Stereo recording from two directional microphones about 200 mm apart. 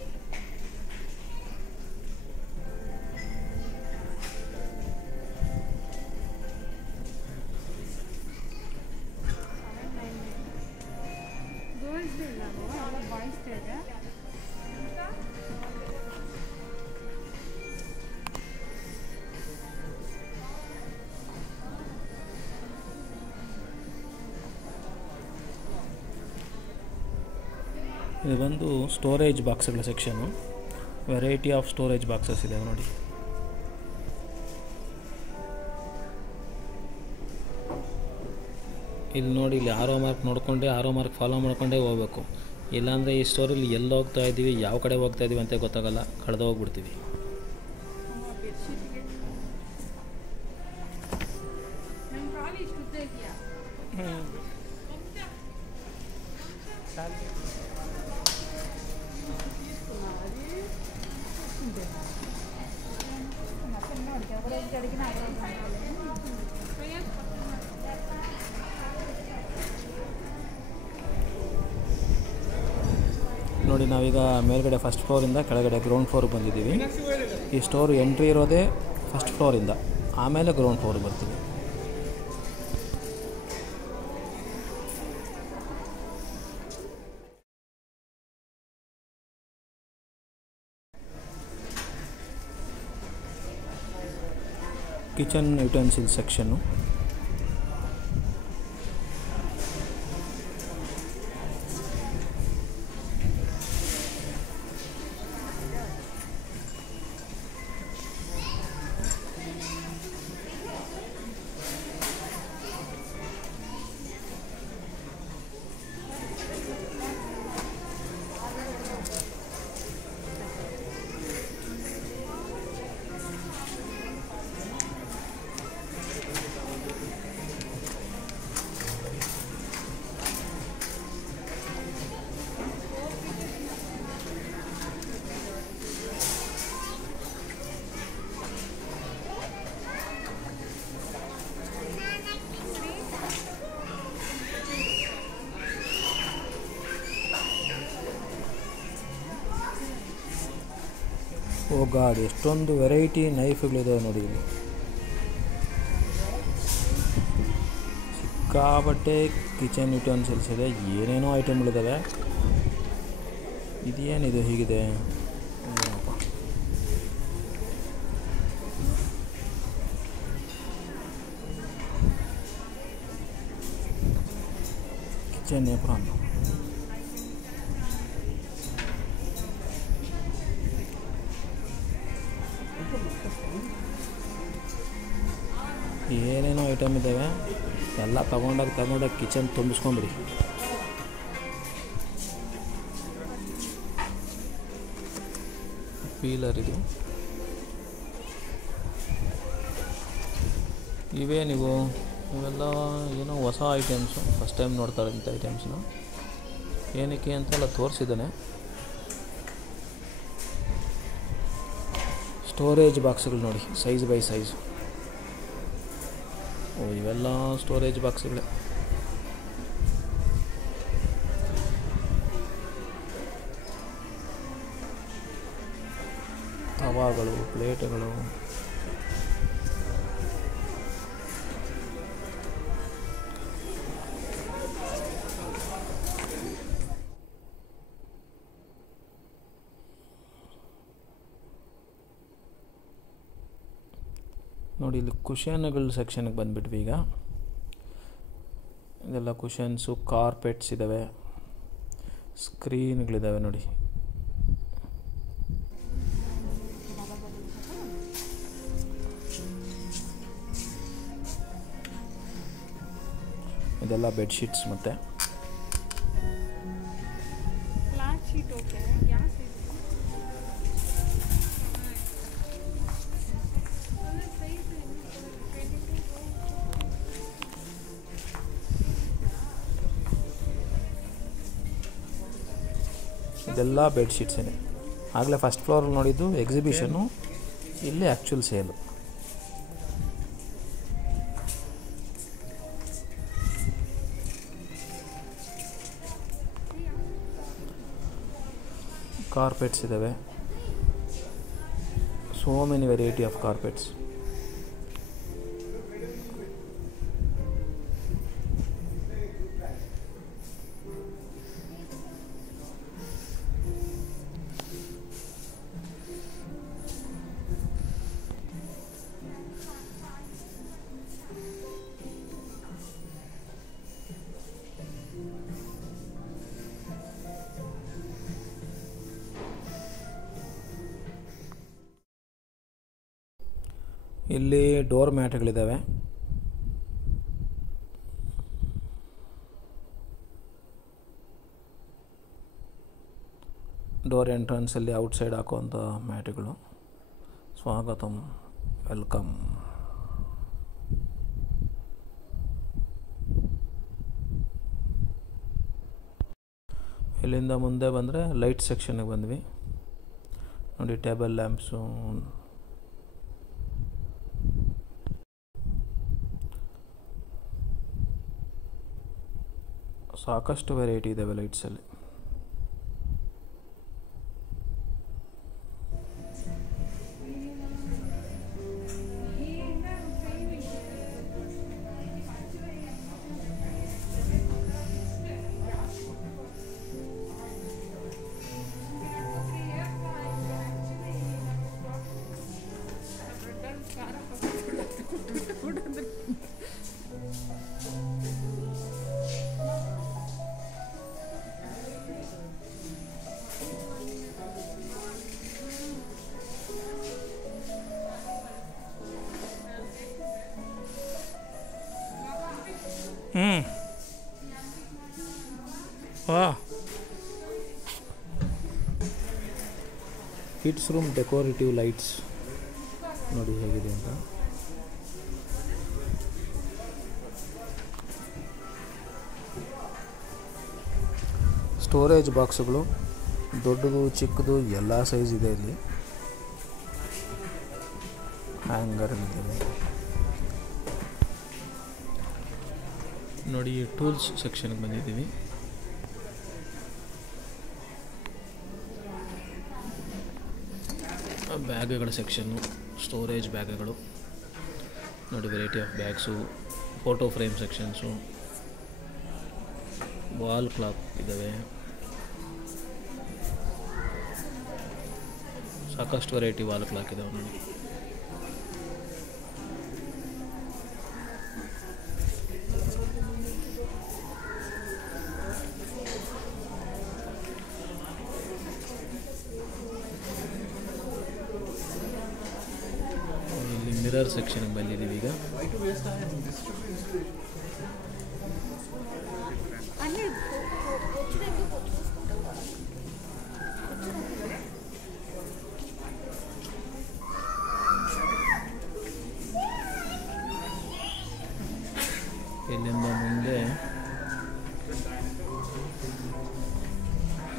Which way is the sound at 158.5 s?
10° left (ahead or behind).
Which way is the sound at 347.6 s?
10° left (ahead or behind).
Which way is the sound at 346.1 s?
10° left (ahead or behind).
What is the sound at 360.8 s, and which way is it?
A man's voice, 10° left (ahead or behind).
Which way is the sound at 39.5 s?
15° left (ahead or behind).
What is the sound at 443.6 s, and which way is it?
Speech, 10° left (ahead or behind).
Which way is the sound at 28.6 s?
15° left (ahead or behind).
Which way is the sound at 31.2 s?
10° left (ahead or behind).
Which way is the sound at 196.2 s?
5° left (ahead or behind).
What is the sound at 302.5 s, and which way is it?
Speech, 5° left (ahead or behind).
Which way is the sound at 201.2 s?
Centre (ahead or behind).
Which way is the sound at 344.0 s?
10° left (ahead or behind).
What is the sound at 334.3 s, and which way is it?
Speech, 10° left (ahead or behind).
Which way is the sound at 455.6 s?
10° left (ahead or behind).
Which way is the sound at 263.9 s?
15° left (ahead or behind).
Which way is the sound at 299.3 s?
10° left (ahead or behind).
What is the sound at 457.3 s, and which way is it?
Speech, 5° left (ahead or behind).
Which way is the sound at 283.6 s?
10° left (ahead or behind).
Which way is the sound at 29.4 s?
35° left (ahead or behind).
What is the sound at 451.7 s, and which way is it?
Speech, 5° left (ahead or behind).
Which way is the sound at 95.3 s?
10° left (ahead or behind).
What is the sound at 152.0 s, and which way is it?
Speech, 20° left (ahead or behind).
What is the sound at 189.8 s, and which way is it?
Speech, 15° left (ahead or behind).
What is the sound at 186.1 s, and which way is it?
Speech, 15° left (ahead or behind).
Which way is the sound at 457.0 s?
30° left (ahead or behind).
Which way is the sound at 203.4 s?
Centre (ahead or behind).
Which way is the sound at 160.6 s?
15° left (ahead or behind).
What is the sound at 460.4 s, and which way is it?
Speech, 40° left (ahead or behind).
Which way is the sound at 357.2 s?
10° left (ahead or behind).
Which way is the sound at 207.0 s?
Centre (ahead or behind).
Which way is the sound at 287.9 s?
15° left (ahead or behind).